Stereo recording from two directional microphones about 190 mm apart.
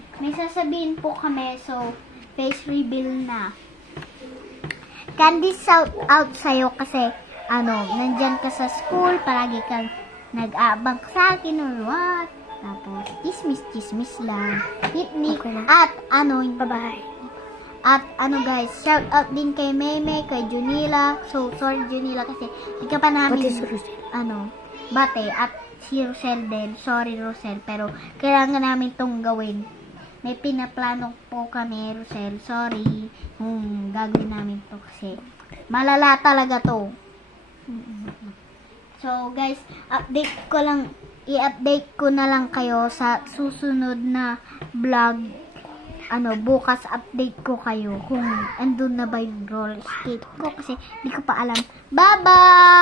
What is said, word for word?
May sasabihin po kami, so face reveal na. Candy shout out sa'yo kasi, ano, nandyan ka sa school, palagi kang nag-aabang sa akin or what. Tapos, chismis-chismis lang. Hit-hit. Okay, at, ano, bye-bye. At, ano guys, shout out din kay Meme, kay Junila. So, sorry Junila kasi, hindi ka pa namin, ano, bate. At, si Rosel din. Sorry Rosel, pero kailangan namin tong gawin. May pinaplano po kami, Rosel. Sorry. Hmm, gagawin namin to kasi malala talaga to. So, guys, update ko lang, i-update ko na lang kayo sa susunod na vlog. Ano, bukas update ko kayo kung andun na ba yung roller skate ko kasi hindi ko pa alam. Bye-bye!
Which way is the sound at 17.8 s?
20° left (ahead or behind).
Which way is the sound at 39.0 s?
25° left (ahead or behind).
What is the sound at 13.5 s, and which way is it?
A child's voice, 20° left (ahead or behind).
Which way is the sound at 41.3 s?
20° left (ahead or behind).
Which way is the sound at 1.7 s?
30° left (ahead or behind).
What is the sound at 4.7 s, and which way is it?
A child's voice, 10° left (ahead or behind).